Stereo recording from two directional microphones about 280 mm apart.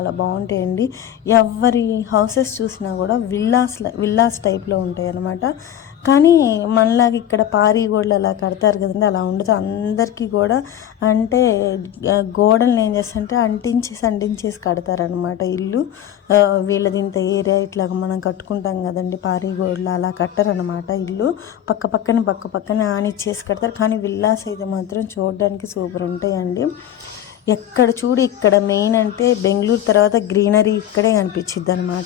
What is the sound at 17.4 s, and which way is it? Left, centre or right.
Speech, left.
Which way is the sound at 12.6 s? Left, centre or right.
Centre.